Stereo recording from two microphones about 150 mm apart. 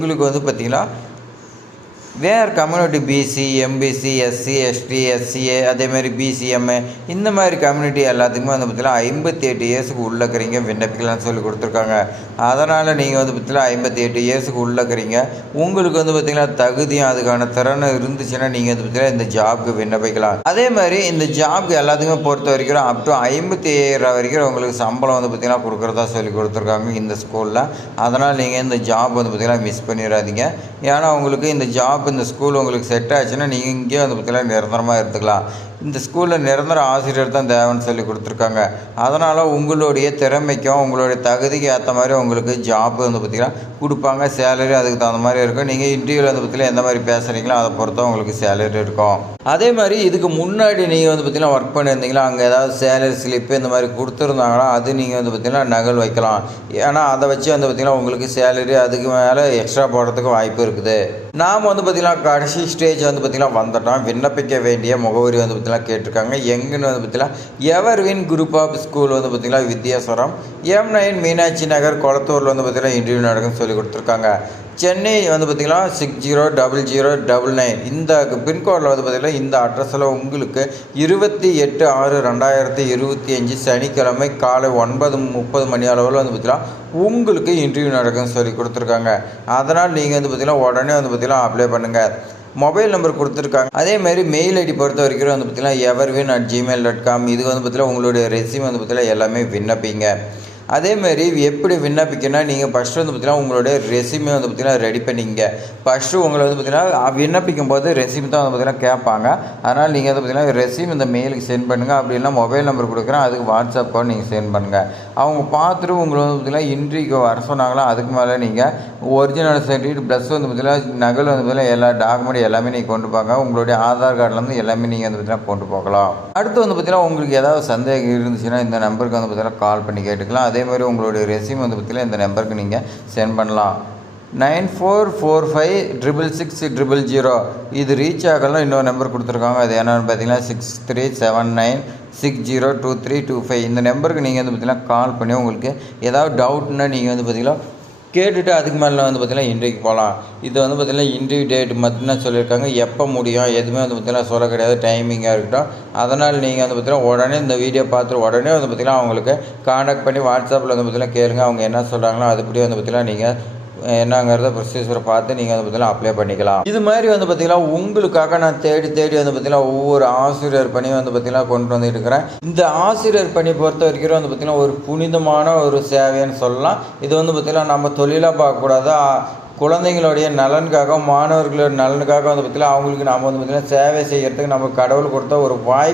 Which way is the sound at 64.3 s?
Centre (ahead or behind).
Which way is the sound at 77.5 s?
Centre (ahead or behind).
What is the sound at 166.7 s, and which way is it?
A man's voice, 5° right (ahead or behind).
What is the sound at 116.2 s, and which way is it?
A man's voice, 5° left (ahead or behind).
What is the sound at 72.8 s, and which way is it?
A man's voice, centre (ahead or behind).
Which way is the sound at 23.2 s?
Centre (ahead or behind).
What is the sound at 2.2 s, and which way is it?
A man's voice, 5° right (ahead or behind).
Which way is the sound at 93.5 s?
Centre (ahead or behind).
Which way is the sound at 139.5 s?
Centre (ahead or behind).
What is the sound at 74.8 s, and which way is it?
A man's voice, centre (ahead or behind).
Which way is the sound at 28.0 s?
Centre (ahead or behind).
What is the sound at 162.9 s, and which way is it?
A man's voice, 5° left (ahead or behind).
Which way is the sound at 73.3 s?
15° left (ahead or behind).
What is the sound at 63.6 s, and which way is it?
A man's voice, 20° left (ahead or behind).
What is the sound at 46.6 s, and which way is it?
A man's voice, centre (ahead or behind).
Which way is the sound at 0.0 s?
5° right (ahead or behind).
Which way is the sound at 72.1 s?
20° left (ahead or behind).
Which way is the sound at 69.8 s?
Centre (ahead or behind).